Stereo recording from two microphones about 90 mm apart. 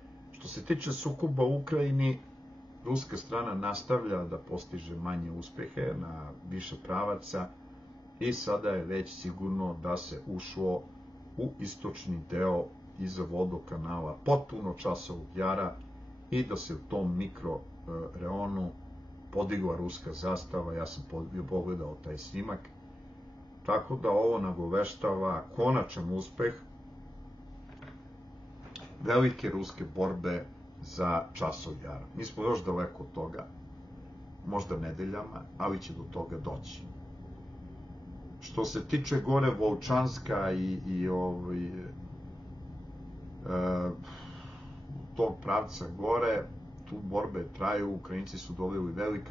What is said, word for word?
Što se tiče sukoba u Ukrajini, ruska strana nastavlja da postiže manje uspehe na više pravaca i sada je već sigurno da se ušlo u istočni deo iza vodokanala potpuno Časovog Jara i da se u tom mikroreonu podigla ruska zastava. Ja sam pogledao taj snimak. Tako da ovo nagoveštava konačan uspeh velike ruske borbe za Časov Jar. Mi smo još daleko od toga, možda nedeljama, ali će do toga doći. Što se tiče gore Volčanska i, i ovaj, e, tog pravca gore, tu borbe traju, Ukrajinci su dobili velika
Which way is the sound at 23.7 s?
20° right (ahead or behind).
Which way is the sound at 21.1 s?
25° right (ahead or behind).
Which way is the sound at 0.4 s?
15° right (ahead or behind).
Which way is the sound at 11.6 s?
15° right (ahead or behind).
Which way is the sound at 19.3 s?
15° right (ahead or behind).